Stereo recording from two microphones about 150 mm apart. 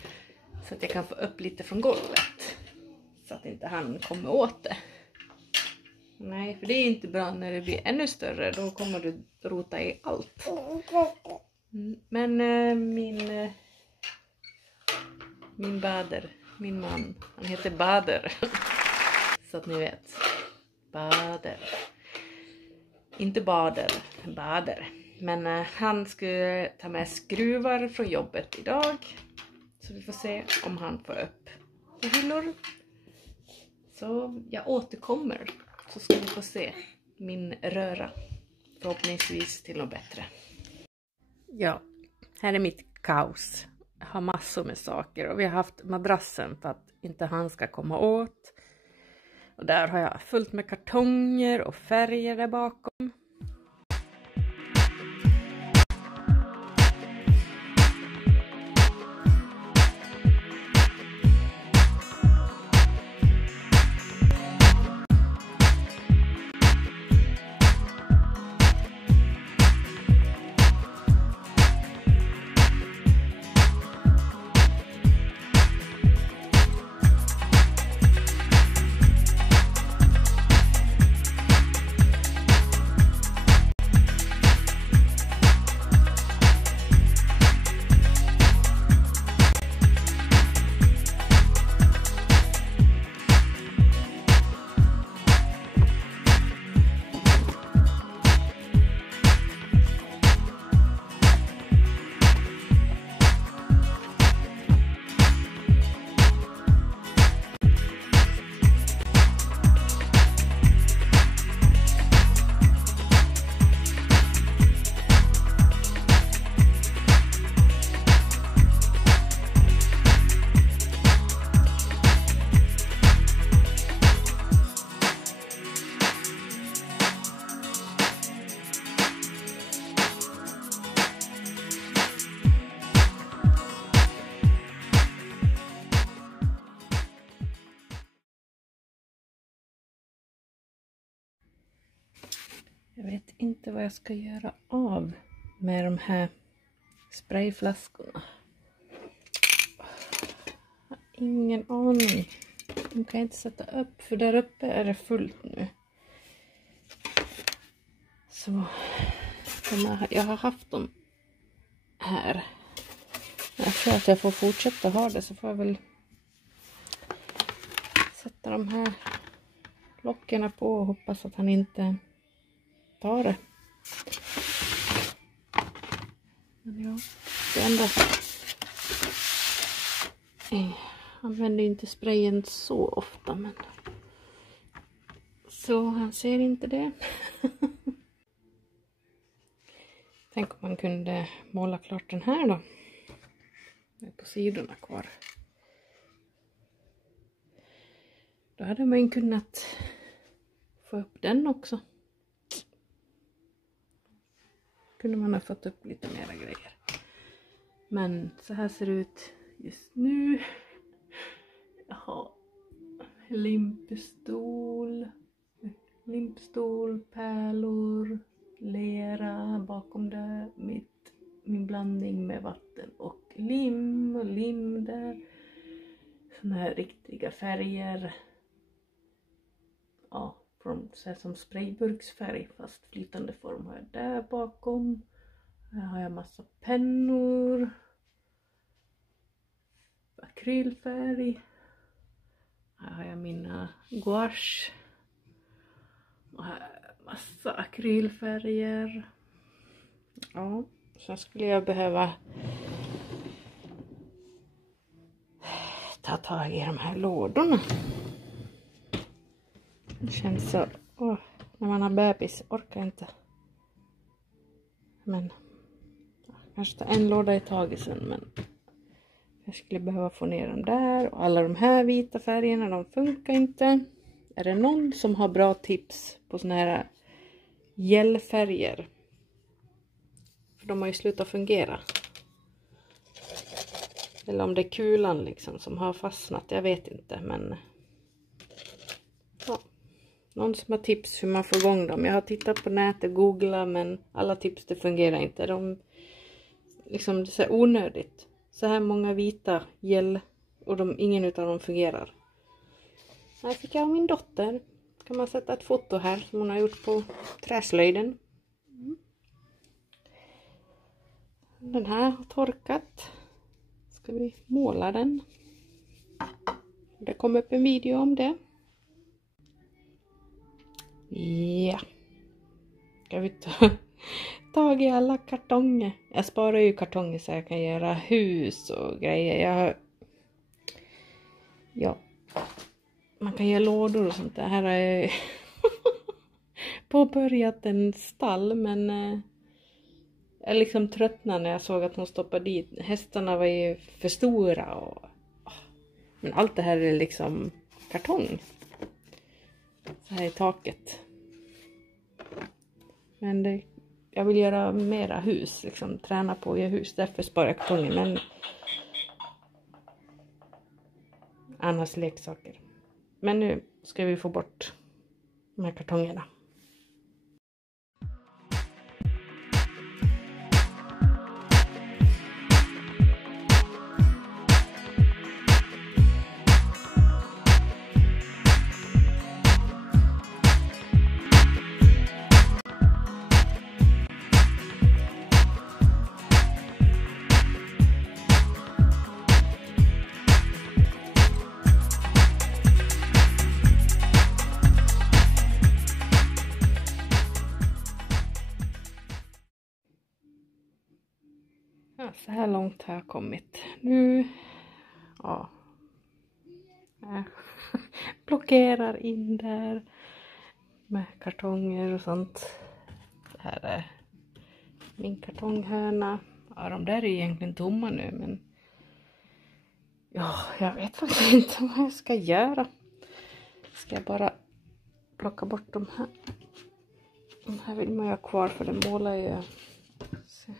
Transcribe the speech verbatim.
Så att jag kan få upp lite från golvet. Så att inte han kommer åt det. Nej, för det är inte bra när det blir ännu större. Då kommer du rota i allt. Men äh, min, äh, min Bader, min man, han heter Bader. Så att ni vet. Bader. Inte Bader, Bader. Men äh, han skulle ta med skruvar från jobbet idag. Så vi får se om han får upp på hyllor. Så jag återkommer. Så ska vi få se min röra. Förhoppningsvis till något bättre. Ja, här är mitt kaos. Jag har massor med saker. Och vi har haft madrassen för att inte han ska komma åt. Och där har jag fullt med kartonger och färger där bakom. Jag vet inte vad jag ska göra av med de här sprayflaskorna. Jag har ingen aning. De kan jag inte sätta upp för där uppe är det fullt nu. Så jag har haft dem här. Jag tror att jag får fortsätta ha det, så får jag väl sätta de här lockarna på och hoppas att han inte tar det. Men ja, det enda. Jag använder inte sprayen så ofta, men så han ser inte det. Tänk om man kunde måla klart den här då. Det är på sidorna kvar. Då hade man kunnat få upp den också. Kunde man ha fått upp lite mera grejer. Men så här ser det ut just nu. Jag har limpistol, limpistol, pärlor, lera bakom där. Mitt, min blandning med vatten och lim och lim där. Såna här riktiga färger. ja, från så här som sprayburksfärg fast flytande form har jag där bakom. Här har jag massa pennor, akrylfärg. Här har jag mina gouache. Och här är massa akrylfärger. Ja, så skulle jag behöva ta tag i de här lådorna. Det känns så, åh, när man har bebis orkar inte. Men ja, kanske ta en låda i taget sen, men jag skulle behöva få ner dem där. Och alla de här vita färgerna, de funkar inte. Är det någon som har bra tips på såna här gelfärger? För de har ju slutat fungera. Eller om det är kulan liksom som har fastnat, jag vet inte. Men ja, någon som har tips hur man får igång dem. Jag har tittat på nätet, googlat, men alla tips det fungerar inte. De liksom, det är så onödigt. Så här många vita gel och de, ingen utav dem fungerar. Här fick jag av min dotter. Kan man sätta ett foto här som hon har gjort på träslöjden. Mm. Den här har torkat. Ska vi måla den. Det kommer upp en video om det. Ja. Ska vi ta tag i alla kartonger. Jag sparar ju kartonger så jag kan göra hus och grejer. Jag, ja. Man kan göra lådor och sånt där. Här har jag påbörjat en stall, men jag liksom tröttnade när jag såg att hon stoppade dit. Hästarna var ju för stora. Och, men allt det här är liksom kartong. Så här i taket. Men det, jag vill göra mera hus. Liksom, träna på att göra hus. Därför sparar jag kartongen. Men annars leksaker. Men nu ska vi få bort de här kartongerna. Så här långt har jag kommit. Nu ja, jag blockerar in där med kartonger och sånt. Det här är min kartonghörna. Ja, de där är egentligen tomma nu, men ja, jag vet faktiskt inte vad jag ska göra. Ska jag bara plocka bort de här. De här vill man ju ha kvar för den målar ju.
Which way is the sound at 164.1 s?
55° right (ahead or behind).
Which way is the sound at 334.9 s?
Centre (ahead or behind).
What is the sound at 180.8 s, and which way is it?
Speech, 35° right (ahead or behind).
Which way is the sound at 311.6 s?
15° right (ahead or behind).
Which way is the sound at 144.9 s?
10° right (ahead or behind).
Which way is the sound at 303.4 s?
15° right (ahead or behind).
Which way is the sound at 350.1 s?
5° right (ahead or behind).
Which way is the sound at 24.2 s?
10° right (ahead or behind).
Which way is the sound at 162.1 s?
45° right (ahead or behind).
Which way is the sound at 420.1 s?
15° right (ahead or behind).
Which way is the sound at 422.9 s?
35° right (ahead or behind).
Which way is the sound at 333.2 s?
5° right (ahead or behind).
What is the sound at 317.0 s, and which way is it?
Speech, 10° right (ahead or behind).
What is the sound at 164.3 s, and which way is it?
Speech, 40° right (ahead or behind).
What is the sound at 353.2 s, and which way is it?
Speech, 10° right (ahead or behind).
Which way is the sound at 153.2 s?
20° right (ahead or behind).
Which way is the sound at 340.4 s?
10° right (ahead or behind).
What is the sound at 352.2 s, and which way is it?
Music, 10° right (ahead or behind).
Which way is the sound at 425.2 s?
15° right (ahead or behind).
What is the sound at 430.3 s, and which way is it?
Beatboxing, 25° right (ahead or behind).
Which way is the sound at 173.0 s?
45° right (ahead or behind).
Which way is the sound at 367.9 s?
Centre (ahead or behind).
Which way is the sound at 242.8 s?
10° right (ahead or behind).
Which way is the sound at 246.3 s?
10° right (ahead or behind).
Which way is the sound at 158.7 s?
45° right (ahead or behind).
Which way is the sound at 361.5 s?
5° right (ahead or behind).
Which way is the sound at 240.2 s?
20° right (ahead or behind).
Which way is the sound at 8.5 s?
30° right (ahead or behind).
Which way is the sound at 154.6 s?
50° right (ahead or behind).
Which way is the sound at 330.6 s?
25° right (ahead or behind).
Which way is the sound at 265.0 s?
20° right (ahead or behind).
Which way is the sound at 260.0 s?
20° right (ahead or behind).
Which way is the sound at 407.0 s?
15° right (ahead or behind).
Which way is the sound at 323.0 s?
5° right (ahead or behind).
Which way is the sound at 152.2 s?
20° right (ahead or behind).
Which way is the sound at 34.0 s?
15° right (ahead or behind).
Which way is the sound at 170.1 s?
45° right (ahead or behind).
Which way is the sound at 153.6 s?
65° right (ahead or behind).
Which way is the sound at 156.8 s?
20° right (ahead or behind).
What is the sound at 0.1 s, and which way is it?
Speech, 15° right (ahead or behind).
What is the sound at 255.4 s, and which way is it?
Speech, 15° right (ahead or behind).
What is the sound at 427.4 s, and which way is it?
Speech, 25° right (ahead or behind).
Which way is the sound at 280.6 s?
5° right (ahead or behind).